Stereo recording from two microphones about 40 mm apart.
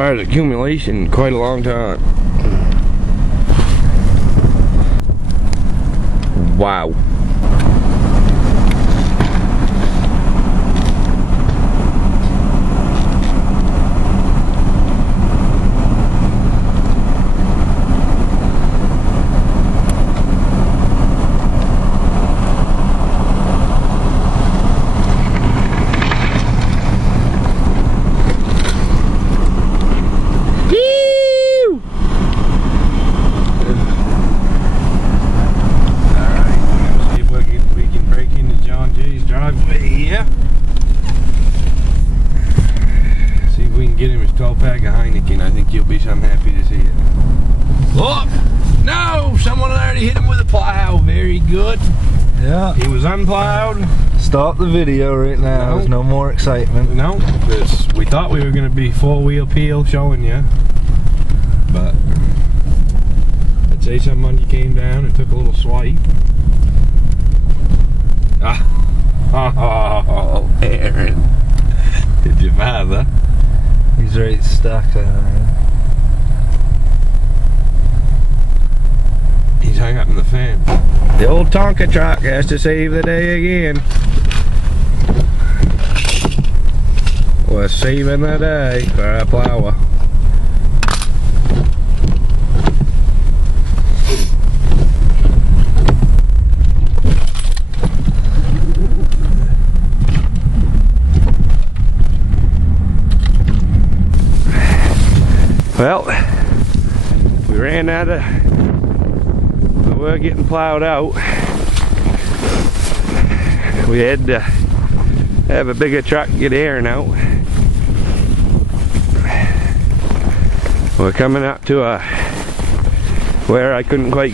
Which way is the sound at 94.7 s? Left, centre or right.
Centre.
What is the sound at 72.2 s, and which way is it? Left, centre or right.
Speech, right.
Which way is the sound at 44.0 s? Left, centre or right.
Right.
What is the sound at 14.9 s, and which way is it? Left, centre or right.
Vehicle, left.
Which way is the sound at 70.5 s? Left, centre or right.
Right.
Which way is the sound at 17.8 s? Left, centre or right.
Left.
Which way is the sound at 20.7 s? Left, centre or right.
Left.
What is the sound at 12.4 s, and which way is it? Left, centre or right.
Vehicle, left.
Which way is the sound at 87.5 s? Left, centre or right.
Right.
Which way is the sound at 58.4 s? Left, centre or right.
Right.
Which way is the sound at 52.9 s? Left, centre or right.
Right.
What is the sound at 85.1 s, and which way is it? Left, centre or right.
Vehicle, centre.